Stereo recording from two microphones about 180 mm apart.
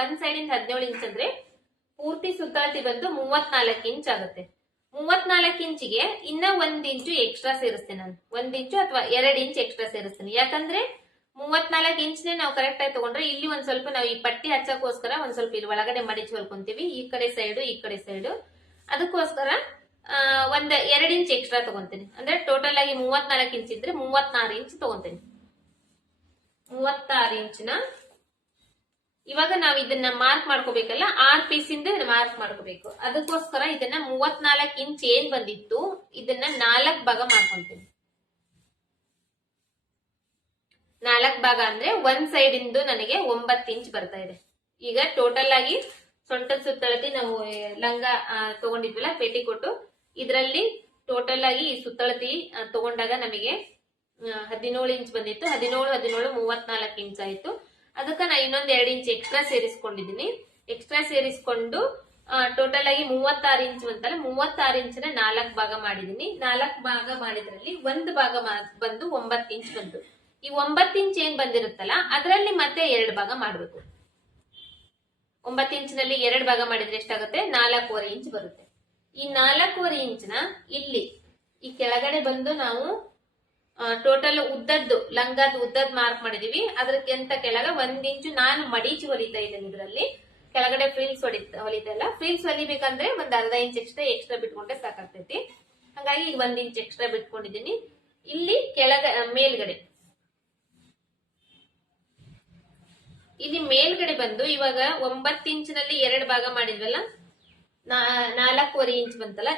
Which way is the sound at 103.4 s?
Centre (ahead or behind).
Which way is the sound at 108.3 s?
5° right (ahead or behind).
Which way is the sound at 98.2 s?
10° right (ahead or behind).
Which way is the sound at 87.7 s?
Centre (ahead or behind).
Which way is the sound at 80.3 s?
5° left (ahead or behind).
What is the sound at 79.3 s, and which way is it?
A woman's voice, 15° right (ahead or behind).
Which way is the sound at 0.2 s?
5° right (ahead or behind).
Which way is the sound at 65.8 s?
10° right (ahead or behind).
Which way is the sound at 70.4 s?
Centre (ahead or behind).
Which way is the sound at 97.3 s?
Centre (ahead or behind).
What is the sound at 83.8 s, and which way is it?
Speech, centre (ahead or behind).